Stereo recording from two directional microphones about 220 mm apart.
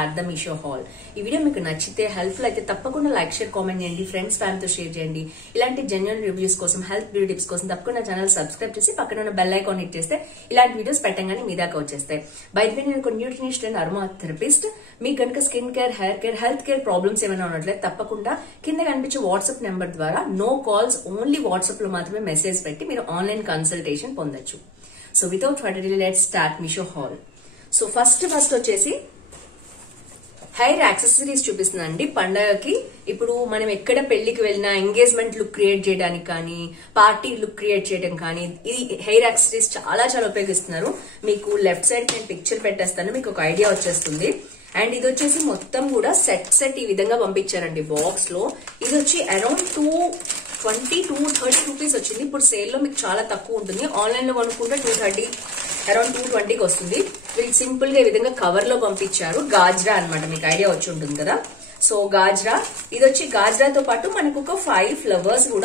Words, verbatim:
at the Meesho haul. ఈ video మీకు నచ్చితే హెల్ప్ఫుల్ అయితే తప్పకుండా లైక్ షేర్ కామెంట్ చేయండి, ఫ్రెండ్స్ ఫ్యామిలీతో షేర్ చేయండి. ఇలాంటి జెన్యూన్ రివ్యూస్ కోసం, హెల్త్ బ్యూటీ టిప్స్ కోసం తప్పకుండా ఛానల్ సబ్స్క్రైబ్ చేసి పక్కన ఉన్న బెల్ ఐకాన్ హిట్ చేస్తే ఇలాంటి వీడియోస్ పెట్టగానే మీ దాకా వచ్చేస్తాయి. బై ది వే నేను ఒక న్యూట్రిషనిస్ట్ అండ్ అరోమా థెరపిస్ట్. మీకు కనుక skin care, hair care, health care problems ఏమైనా ఉన్నట్లయితే తప్పకుండా కింద కనిపించే వాట్సాప్ నెంబర్ ద్వారా నో కాల్స్, ఓన్లీ వాట్సాప్ లో మాత్రమే మెసేజ్ పెట్టి మీరు ఆన్లైన్ కన్సల్టేషన్ పొందొచ్చు. So without further delay let's start Meesho hall. So first first వచ్చేసి హెయిర్ యాక్సెసరీస్ చూపిస్తున్నానండి. పండగకి ఇప్పుడు మనం ఎక్కడ పెళ్లికి వెళ్ళినా ఎంగేజ్మెంట్ లుక్ క్రియేట్ చేయడానికి కానీ, పార్టీ లుక్ క్రియేట్ చేయడం కానీ ఈ హెయిర్ యాక్సెసరీస్ చాలా చాలా ఉపయోగిస్తున్నారు. మీకు లెఫ్ట్ సైడ్ నేను పిక్చర్ పెట్టేస్తాను, మీకు ఒక ఐడియా వచ్చేస్తుంది. అండ్ ఇది వచ్చేసి మొత్తం కూడా సెట్ సెట్ ఈ విధంగా పంపించారండి బాక్స్ లో. ఇది వచ్చి around two twenty two thirty rupees వచ్చింది. ఇప్పుడు సేల్ లో మీకు చాలా తక్కువ ఉంటుంది. ఆన్లైన్ లో కొనుక్కుంటే టూ థర్టీ అరౌండ్ టూ ట్వంటీకి వస్తుంది. వీళ్ళు సింపుల్ గా ఈ విధంగా కవర్ లో పంపించారు. గాజ్రా అనమాట, మీకు ఐడియా వచ్చి ఉంటుంది కదా. సో గాజ్రా, ఇది వచ్చి గాజ్రాతో పాటు మనకు ఒక ఫైవ్ ఫ్లవర్స్ కూడా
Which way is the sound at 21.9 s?
10° right (ahead or behind).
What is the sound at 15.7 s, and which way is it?
Speech, 5° right (ahead or behind).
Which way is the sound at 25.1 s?
10° right (ahead or behind).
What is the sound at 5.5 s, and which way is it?
Speech, 5° right (ahead or behind).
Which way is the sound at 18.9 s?
10° right (ahead or behind).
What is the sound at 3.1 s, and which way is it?
Speech, 5° right (ahead or behind).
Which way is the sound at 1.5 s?
5° right (ahead or behind).